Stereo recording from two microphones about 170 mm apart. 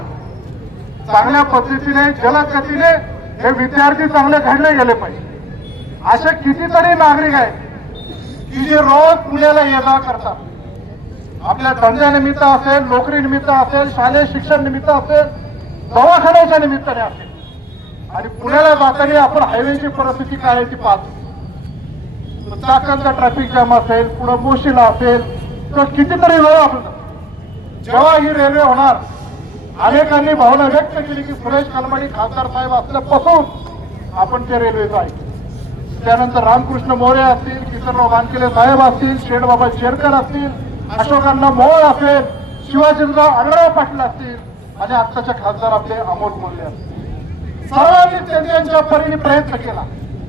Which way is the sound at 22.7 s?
20° right (ahead or behind).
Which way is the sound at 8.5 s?
20° right (ahead or behind).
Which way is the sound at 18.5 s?
20° right (ahead or behind).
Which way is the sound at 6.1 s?
20° right (ahead or behind).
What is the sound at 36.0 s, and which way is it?
Speech, 25° right (ahead or behind).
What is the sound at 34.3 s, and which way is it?
Speech, 25° right (ahead or behind).